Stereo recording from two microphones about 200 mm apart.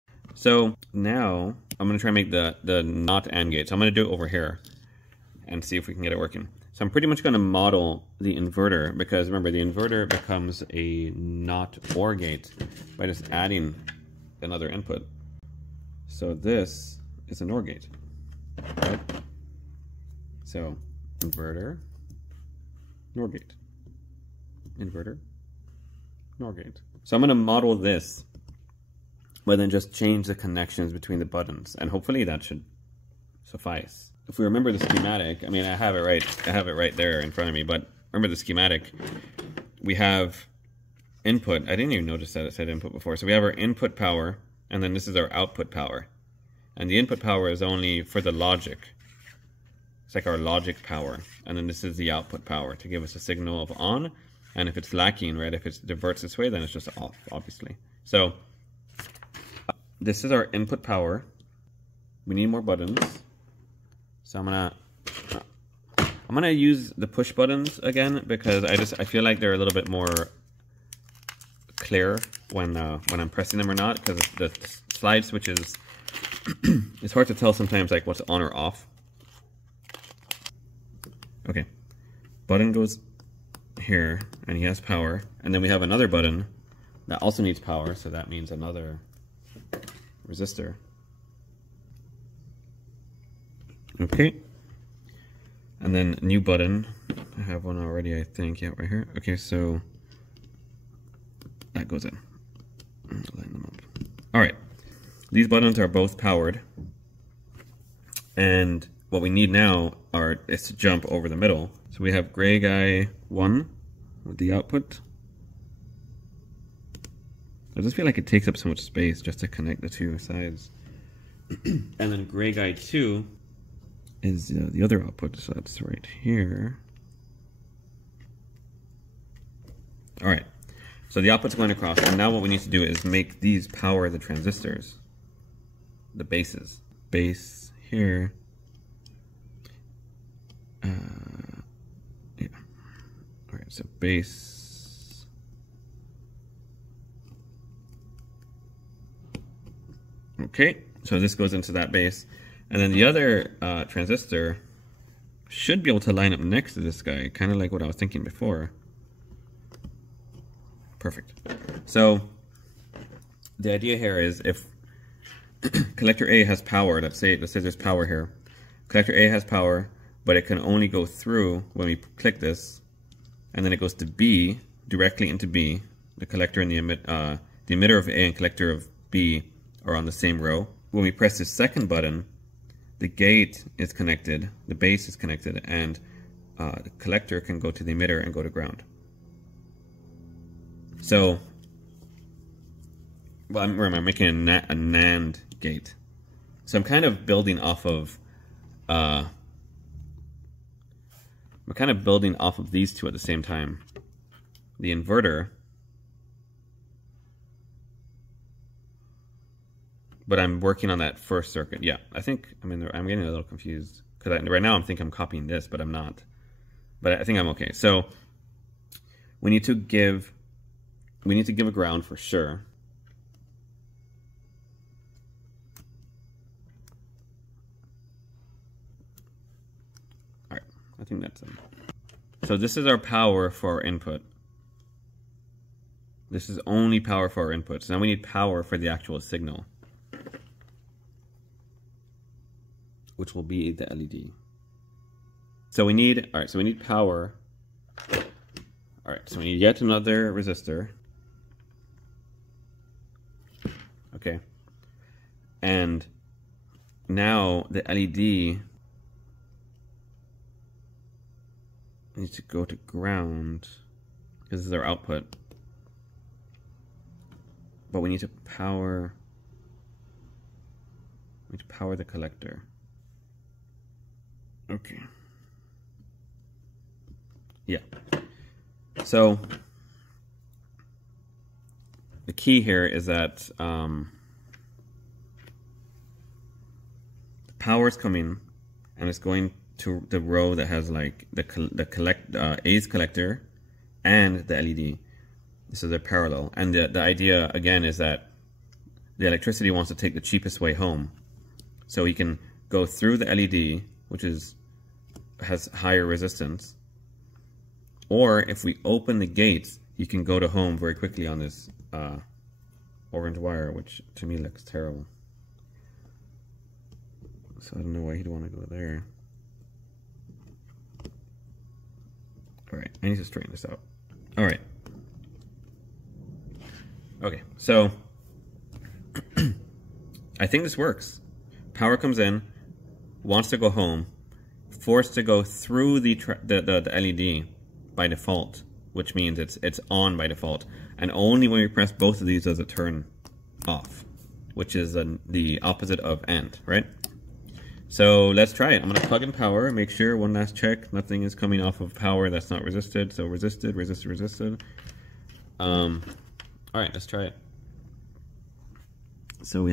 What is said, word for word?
So now I'm going to try and make the, the not AND gate. So I'm going to do it over here and see if we can get it working. So I'm pretty much going to model the inverter, because remember, the inverter becomes a not OR gate by just adding another input. So this is an OR gate, right? So inverter, NOR gate, inverter, NOR gate. So I'm going to model this, but then just change the connections between the buttons, and hopefully that should suffice. If we remember the schematic, I mean, I have it right, I have it right there in front of me, but remember the schematic, we have input. I didn't even notice that it said input before. So we have our input power, and then this is our output power. And the input power is only for the logic. It's like our logic power. And then this is the output power to give us a signal of on. And if it's lacking, right, if it diverts this way, then it's just off, obviously. So this is our input power. We need more buttons. So I'm gonna I'm gonna use the push buttons again, because I just I feel like they're a little bit more clear when uh, when I'm pressing them or not, because the slide switches it's hard to tell sometimes like what's on or off. Okay, button goes here and he has power, and then we have another button that also needs power, so that means another resistor. Okay, and then new button. I have one already, I think. Yeah, right here. Okay, so that goes in. Line them up. All right, these buttons are both powered, and what we need now are is to jump over the middle. So we have gray guy one with the output. I just feel like it takes up so much space just to connect the two sides. And then gray guy two is uh, the other output, so that's right here. All right, so the output's going across, and now what we need to do is make these power the transistors, the bases. Base here. Uh, yeah. All right, so base. Okay, so this goes into that base. And then the other uh, transistor should be able to line up next to this guy, kind of like what I was thinking before. Perfect. So the idea here is if collector A has power, let's say, let's say there's power here. Collector A has power, but it can only go through when we click this, and then it goes to B, directly into B. The collector and the, emit, uh, the emitter of A and collector of B are on the same row. When we press the second button, the gate is connected, the base is connected, and uh, the collector can go to the emitter and go to ground. So, well, I'm, remember, I'm making a, na a NAND gate. So I'm kind of building off of, uh, I'm kind of building off of these two at the same time. The inverter, but I'm working on that first circuit. Yeah, I think, I mean, I'm getting a little confused because right now I'm thinking I'm copying this, but I'm not. But I think I'm okay. So we need to give, we need to give a ground for sure. All right, I think that's it. So this is our power for our input. This is only power for our input. So now we need power for the actual signal, which will be the L E D. So we need, all right, so we need power. All right, so we need yet another resistor. Okay. And now the L E D needs to go to ground because this is our output. But we need to power, we need to power the collector. Okay. Yeah. So the key here is that um, the power is coming and it's going to the row that has like the the collect uh, A's collector and the L E D. So they're parallel. And the, the idea, again, is that the electricity wants to take the cheapest way home. So we can go through the L E D, which is has higher resistance. Or if we open the gates, you can go to home very quickly on this uh, orange wire, which to me looks terrible. So I don't know why he'd want to go there. All right, I need to straighten this out. All right. Okay, so I think this works. Power comes in, wants to go home, forced to go through the, tra the, the, the L E D by default, which means it's, it's on by default. And only when we press both of these does it turn off, which is uh, the opposite of AND, right? So let's try it. I'm gonna plug in power, make sure, one last check, nothing is coming off of power that's not resisted. So resisted, resisted, resisted. Um, All right, let's try it. So we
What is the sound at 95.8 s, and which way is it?
Music, 15° left (ahead or behind).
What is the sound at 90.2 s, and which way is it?
Speech, 20° left (ahead or behind).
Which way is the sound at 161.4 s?
30° left (ahead or behind).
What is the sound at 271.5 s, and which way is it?
Speech, 15° left (ahead or behind).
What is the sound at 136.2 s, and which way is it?
Speech, 10° left (ahead or behind).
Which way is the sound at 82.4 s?
15° left (ahead or behind).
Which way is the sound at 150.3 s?
Centre (ahead or behind).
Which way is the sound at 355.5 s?
25° left (ahead or behind).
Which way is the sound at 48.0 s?
Centre (ahead or behind).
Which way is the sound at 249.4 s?
30° left (ahead or behind).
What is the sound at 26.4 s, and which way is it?
Speech, 20° left (ahead or behind).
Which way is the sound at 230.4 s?
15° left (ahead or behind).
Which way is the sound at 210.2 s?
5° left (ahead or behind).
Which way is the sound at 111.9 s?
Centre (ahead or behind).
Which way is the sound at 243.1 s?
40° left (ahead or behind).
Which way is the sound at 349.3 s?
15° left (ahead or behind).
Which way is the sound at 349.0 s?
30° left (ahead or behind).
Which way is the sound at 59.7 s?
10° left (ahead or behind).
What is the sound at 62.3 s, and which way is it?
Speech, 15° left (ahead or behind).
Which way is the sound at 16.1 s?
15° left (ahead or behind).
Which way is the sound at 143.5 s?
Centre (ahead or behind).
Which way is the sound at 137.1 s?
Centre (ahead or behind).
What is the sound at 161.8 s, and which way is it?
Speech, 15° left (ahead or behind).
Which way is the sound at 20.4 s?
15° left (ahead or behind).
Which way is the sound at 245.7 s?
10° left (ahead or behind).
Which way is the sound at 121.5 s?
55° left (ahead or behind).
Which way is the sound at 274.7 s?
15° left (ahead or behind).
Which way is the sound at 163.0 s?
25° left (ahead or behind).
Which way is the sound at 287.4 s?
15° left (ahead or behind).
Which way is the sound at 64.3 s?
20° left (ahead or behind).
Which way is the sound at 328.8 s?
10° left (ahead or behind).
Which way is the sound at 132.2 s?
15° left (ahead or behind).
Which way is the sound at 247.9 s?
35° left (ahead or behind).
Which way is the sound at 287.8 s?
15° left (ahead or behind).